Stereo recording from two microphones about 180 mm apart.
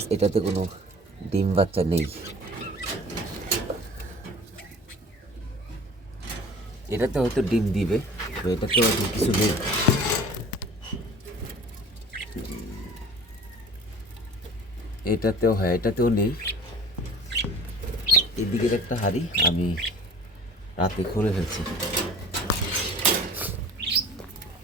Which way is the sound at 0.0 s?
35° right (ahead or behind).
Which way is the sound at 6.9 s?
10° right (ahead or behind).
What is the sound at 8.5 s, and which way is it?
Speech, 20° left (ahead or behind).